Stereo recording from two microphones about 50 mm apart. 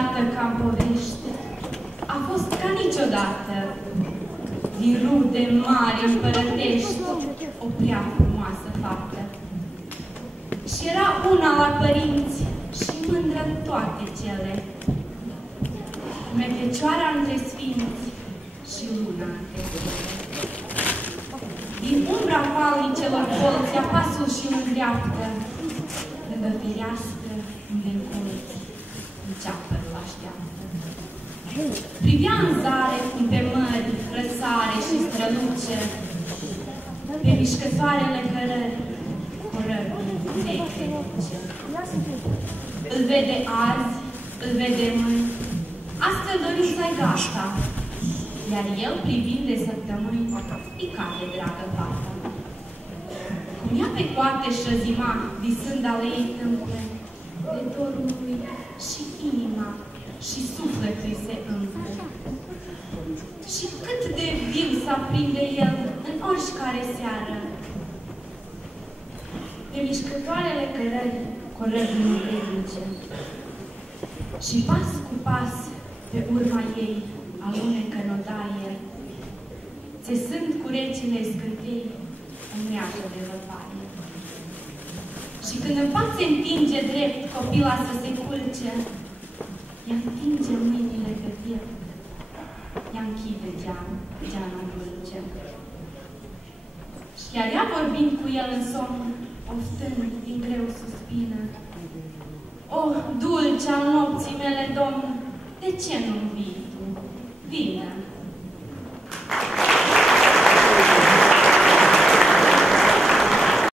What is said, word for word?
Ca-n povește, a fost ca niciodată. Din rude mari împărătești, o prea frumoasă fată. Și era una la părinți și mândră toate cele. Mefecioara între sfinți și luna între stele. Din umbra falnicelor colți, ia pasul și îndreaptă, lângă fereastră, unde-n colți, un ceapăr l-așteaptă. Privea în zare cum pe mări răsare și străluce, pe mișcătoarele cărări, corăbii negre duce. Îl vede azi, îl vede mâini, astfel doriți-i gata, iar el, privind de săptămâni, îi cade dragă fata. Cum ea pe coate șăzima, visând ale ei tâmple, de dorul lui și inima și sufletul se împle. Și cât de viu s-aprinde el în oricare seară, pe mișcătoarele cărări corăbii nu le duce. Și pas cu pas, pe urma ei, alunecă în-odaie, țesând cu recile scântei, în reajă de văpaie. Și când în pat se împinge drept copila să se culce, ea întinge mâinile pe piept, ea închide geam, geana dulce. Și chiar ea vorbind cu el în somn, oftând din greu suspină, "Oh, dulce al nopții mele, Domn, de ce nu-mi vii tu? Vină!"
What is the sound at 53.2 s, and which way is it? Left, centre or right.
A woman's voice, centre.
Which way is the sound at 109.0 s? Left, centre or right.
Centre.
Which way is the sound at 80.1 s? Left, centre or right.
Centre.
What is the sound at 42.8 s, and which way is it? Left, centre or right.
A woman's voice, centre.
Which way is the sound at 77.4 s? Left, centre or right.
Centre.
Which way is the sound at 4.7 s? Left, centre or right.
Centre.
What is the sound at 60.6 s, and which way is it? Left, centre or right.
A woman's voice, centre.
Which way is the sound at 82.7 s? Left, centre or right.
Left.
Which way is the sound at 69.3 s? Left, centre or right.
Centre.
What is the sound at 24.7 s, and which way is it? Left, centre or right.
A woman's voice, centre.